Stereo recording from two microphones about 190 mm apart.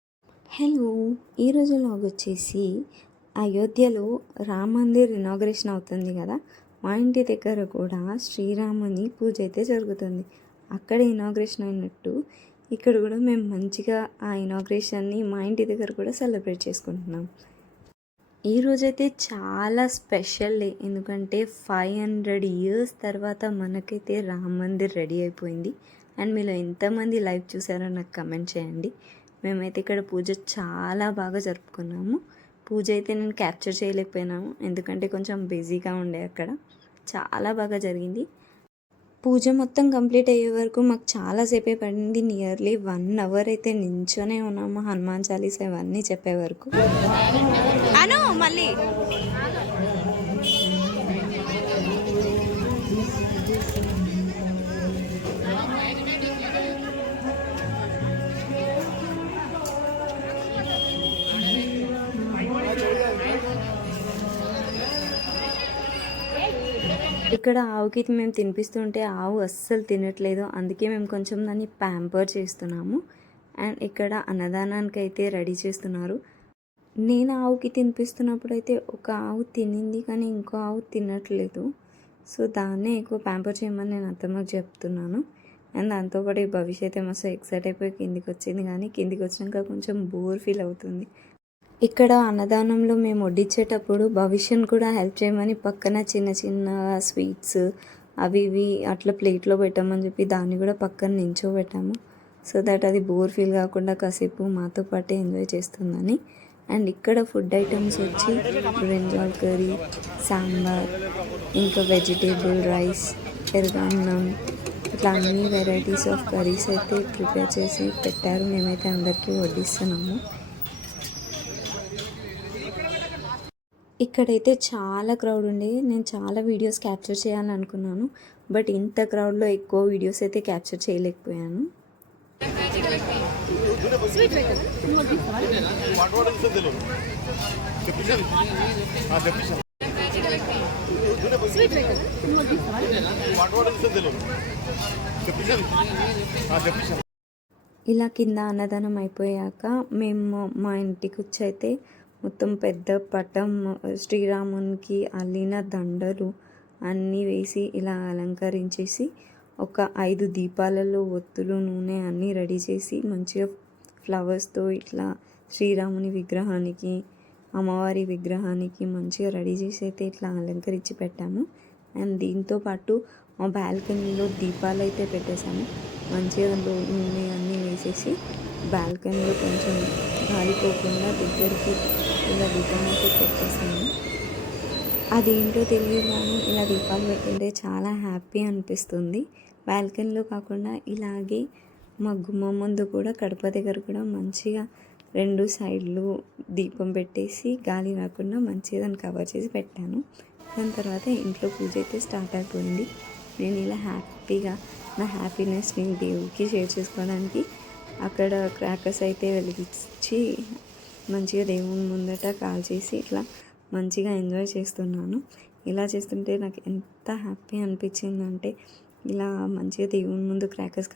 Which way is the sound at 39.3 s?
20° left (ahead or behind).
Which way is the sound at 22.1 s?
10° left (ahead or behind).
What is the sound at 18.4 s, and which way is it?
A woman's voice, 15° left (ahead or behind).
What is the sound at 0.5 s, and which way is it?
A woman's voice, 25° left (ahead or behind).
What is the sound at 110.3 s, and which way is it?
A woman's voice, 15° left (ahead or behind).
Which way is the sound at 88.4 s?
15° left (ahead or behind).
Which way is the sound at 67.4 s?
15° left (ahead or behind).